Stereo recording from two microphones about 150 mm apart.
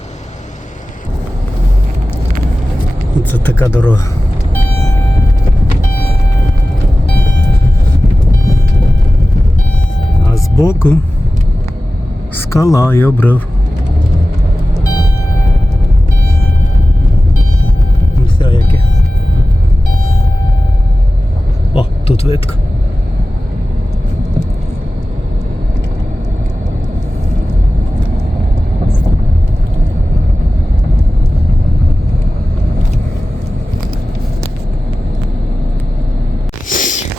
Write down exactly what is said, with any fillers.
Це така дорога. А збоку скала і обрив. Все яке. О, тут видко.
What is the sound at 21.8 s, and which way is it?
Vehicle, 40° left (ahead or behind).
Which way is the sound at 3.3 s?
10° left (ahead or behind).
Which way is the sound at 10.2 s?
20° left (ahead or behind).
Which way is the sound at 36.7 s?
60° left (ahead or behind).